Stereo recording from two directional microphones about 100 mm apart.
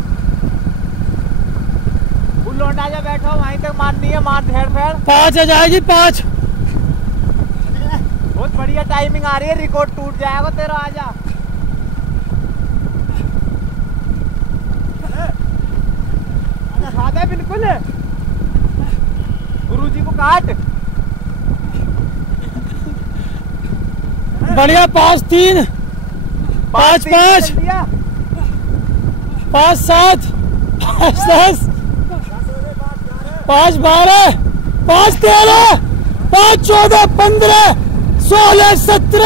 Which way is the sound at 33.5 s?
70° left (ahead or behind).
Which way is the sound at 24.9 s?
70° left (ahead or behind).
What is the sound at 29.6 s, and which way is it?
Speech, 90° left.